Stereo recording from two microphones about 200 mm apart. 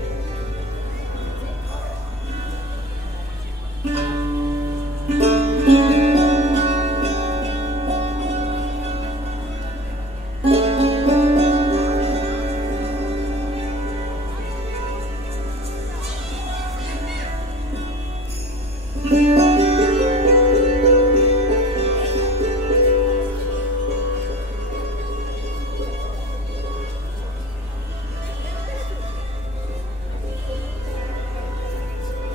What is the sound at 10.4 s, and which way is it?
Music, 30° right (ahead or behind).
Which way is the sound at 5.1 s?
30° right (ahead or behind).